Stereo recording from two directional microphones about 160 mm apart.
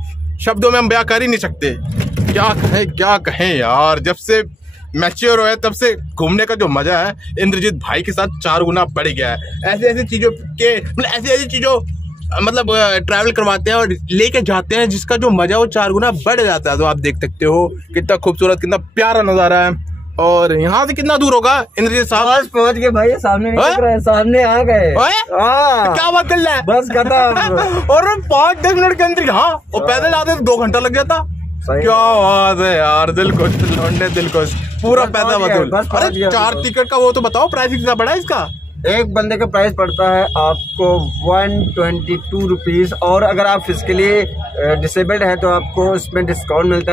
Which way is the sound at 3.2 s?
Centre (ahead or behind).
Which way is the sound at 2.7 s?
20° right (ahead or behind).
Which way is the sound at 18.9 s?
15° right (ahead or behind).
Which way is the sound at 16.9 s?
Centre (ahead or behind).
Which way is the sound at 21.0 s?
5° right (ahead or behind).